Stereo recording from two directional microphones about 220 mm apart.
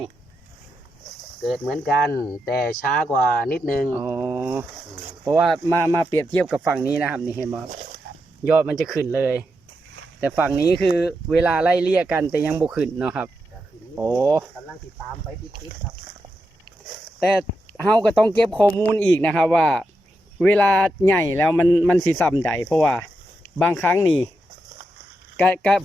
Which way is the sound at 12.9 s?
5° right (ahead or behind).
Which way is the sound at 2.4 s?
45° left (ahead or behind).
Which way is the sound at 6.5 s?
5° right (ahead or behind).